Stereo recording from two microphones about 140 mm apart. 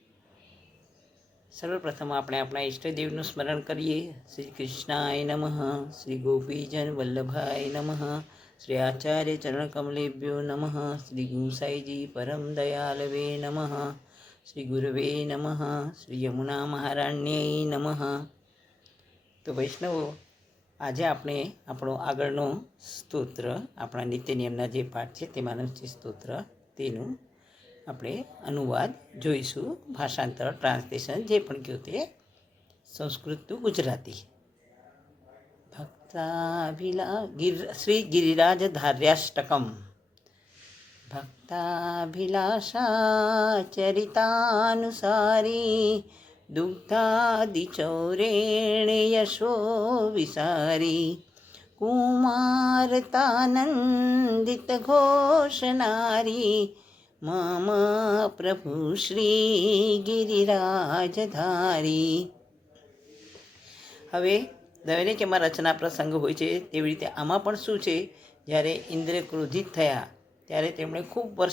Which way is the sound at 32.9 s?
5° right (ahead or behind).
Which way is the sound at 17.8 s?
5° right (ahead or behind).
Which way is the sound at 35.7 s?
10° right (ahead or behind).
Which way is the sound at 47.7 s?
5° right (ahead or behind).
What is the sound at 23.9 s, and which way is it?
Speech, 5° right (ahead or behind).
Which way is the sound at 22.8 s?
35° right (ahead or behind).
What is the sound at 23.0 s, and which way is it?
Speech, 5° right (ahead or behind).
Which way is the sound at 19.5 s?
Centre (ahead or behind).